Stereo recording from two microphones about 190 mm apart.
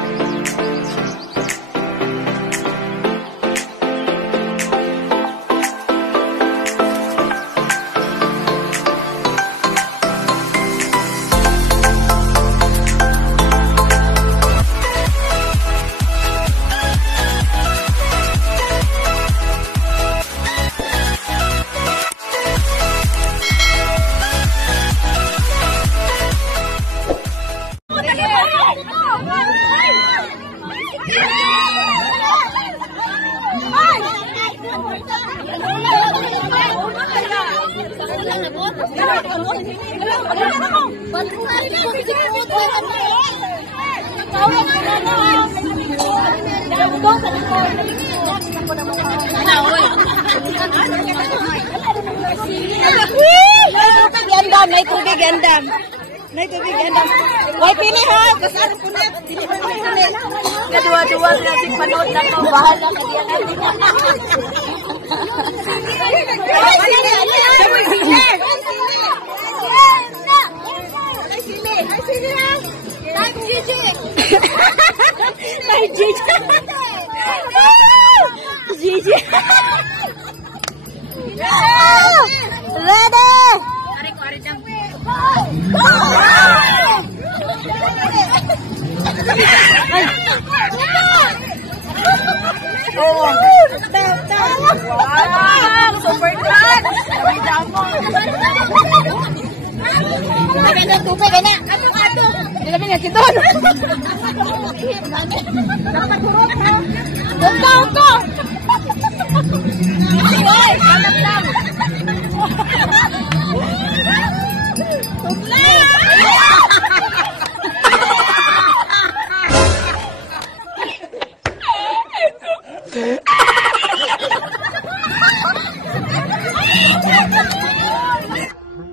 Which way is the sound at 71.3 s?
60° right (ahead or behind).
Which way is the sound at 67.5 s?
55° right (ahead or behind).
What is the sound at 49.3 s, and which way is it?
Chatter, 25° right (ahead or behind).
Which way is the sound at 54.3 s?
25° right (ahead or behind).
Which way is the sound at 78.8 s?
40° right (ahead or behind).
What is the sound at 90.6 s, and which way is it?
Hubbub, 65° right (ahead or behind).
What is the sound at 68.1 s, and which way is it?
Chatter, 60° right (ahead or behind).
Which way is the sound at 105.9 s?
60° right (ahead or behind).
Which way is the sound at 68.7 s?
55° right (ahead or behind).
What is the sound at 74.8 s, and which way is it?
Snicker, 45° right (ahead or behind).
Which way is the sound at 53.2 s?
35° right (ahead or behind).